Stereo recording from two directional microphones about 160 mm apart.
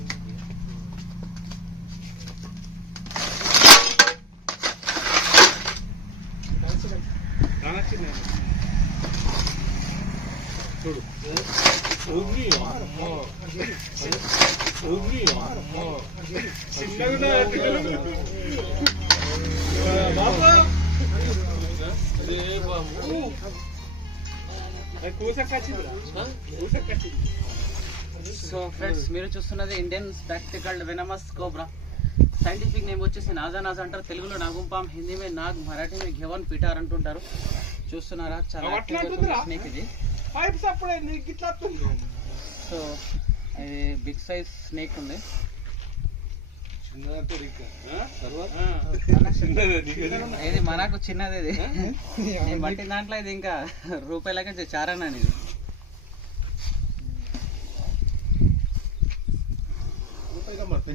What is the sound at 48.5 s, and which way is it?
Speech, 45° right (ahead or behind).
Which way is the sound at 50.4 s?
5° right (ahead or behind).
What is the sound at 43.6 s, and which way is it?
Speech, 15° left (ahead or behind).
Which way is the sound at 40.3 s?
45° right (ahead or behind).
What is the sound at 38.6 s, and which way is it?
Speech, 60° right (ahead or behind).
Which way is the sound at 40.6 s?
45° right (ahead or behind).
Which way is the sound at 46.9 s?
40° right (ahead or behind).